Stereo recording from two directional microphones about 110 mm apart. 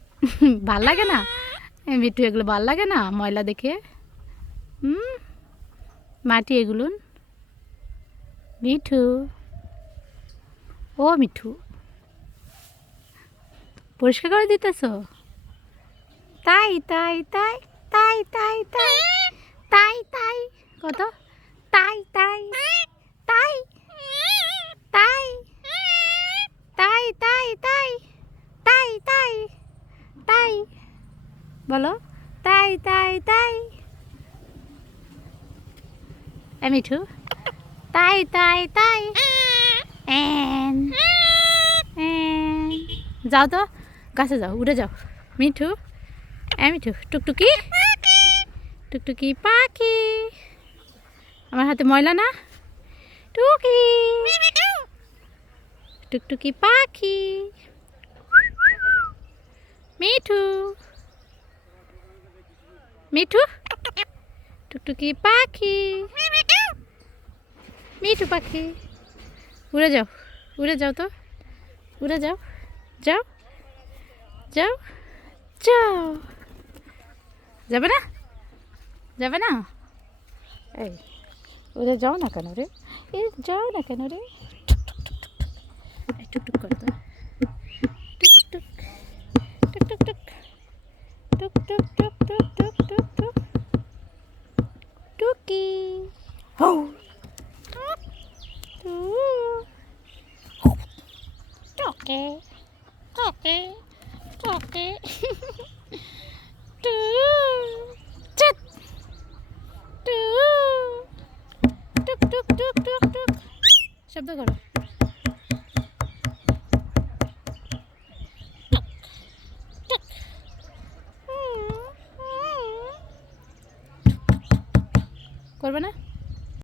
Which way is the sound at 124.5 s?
90° left.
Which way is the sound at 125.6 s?
35° right (ahead or behind).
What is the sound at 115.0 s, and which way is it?
Chop, 65° left (ahead or behind).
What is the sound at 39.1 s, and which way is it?
Baby cry, 30° right (ahead or behind).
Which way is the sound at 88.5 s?
25° right (ahead or behind).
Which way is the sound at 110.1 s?
35° right (ahead or behind).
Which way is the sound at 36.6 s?
10° left (ahead or behind).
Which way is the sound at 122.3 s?
60° right (ahead or behind).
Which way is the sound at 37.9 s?
5° left (ahead or behind).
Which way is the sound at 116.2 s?
65° left (ahead or behind).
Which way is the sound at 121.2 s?
60° right (ahead or behind).